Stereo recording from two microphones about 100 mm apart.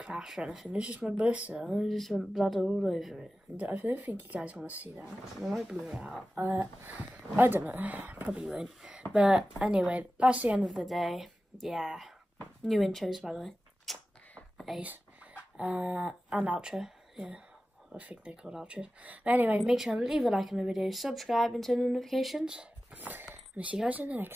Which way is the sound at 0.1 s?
10° right (ahead or behind).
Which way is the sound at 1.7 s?
Centre (ahead or behind).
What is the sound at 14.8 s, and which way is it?
Speech, 15° right (ahead or behind).